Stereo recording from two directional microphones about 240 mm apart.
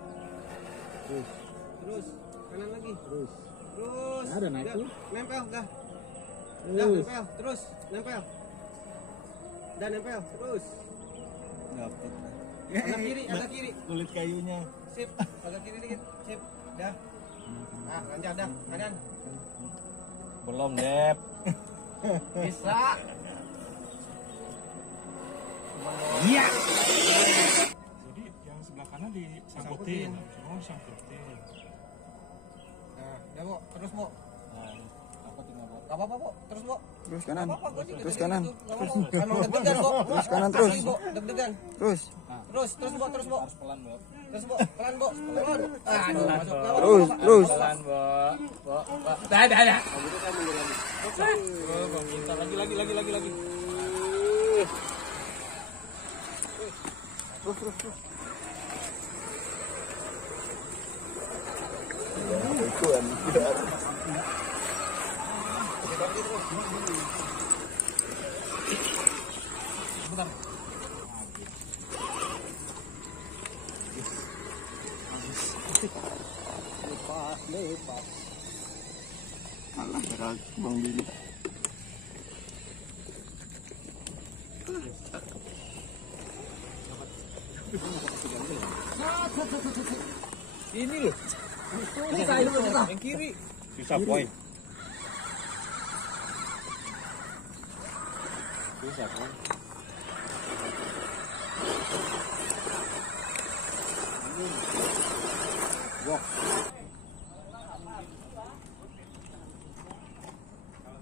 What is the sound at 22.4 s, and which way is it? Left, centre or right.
A man's voice, right.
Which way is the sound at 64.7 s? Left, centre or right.
Centre.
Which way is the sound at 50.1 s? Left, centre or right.
Centre.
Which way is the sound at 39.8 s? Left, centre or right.
Centre.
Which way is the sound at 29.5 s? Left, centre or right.
Right.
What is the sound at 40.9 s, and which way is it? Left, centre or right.
A man's voice, right.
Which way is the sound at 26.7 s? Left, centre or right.
Right.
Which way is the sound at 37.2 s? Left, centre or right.
Centre.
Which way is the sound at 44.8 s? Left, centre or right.
Right.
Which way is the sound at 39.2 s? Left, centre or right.
Right.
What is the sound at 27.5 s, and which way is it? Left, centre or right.
Cough, right.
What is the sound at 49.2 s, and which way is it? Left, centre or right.
Speech, right.